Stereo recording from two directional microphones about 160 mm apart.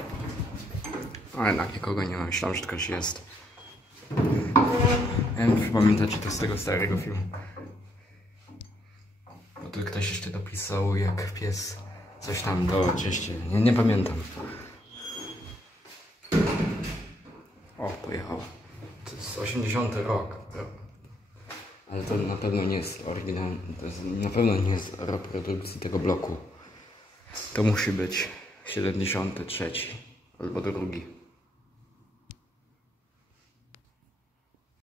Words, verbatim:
A jednak nikogo nie ma, myślałem, że ktoś jest. Nie wiem, czy pamiętacie to z tego starego filmu. Bo tu ktoś jeszcze dopisał, jak pies coś tam do cieście. Nie, nie pamiętam. O, pojechała. To jest osiemdziesiąty rok. Ale to na pewno nie jest oryginalny. To jest, na pewno nie jest rok produkcji tego bloku. To musi być siedemdziesiąty trzeci albo drugi.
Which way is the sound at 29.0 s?
10° left (ahead or behind).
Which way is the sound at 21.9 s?
75° left (ahead or behind).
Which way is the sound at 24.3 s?
75° left (ahead or behind).